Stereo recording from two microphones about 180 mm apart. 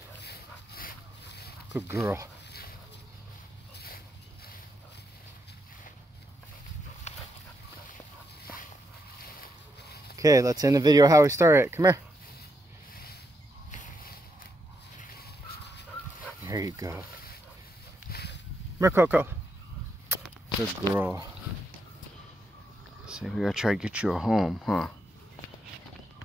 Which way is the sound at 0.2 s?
60° left (ahead or behind).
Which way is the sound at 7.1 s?
40° left (ahead or behind).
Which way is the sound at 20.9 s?
10° right (ahead or behind).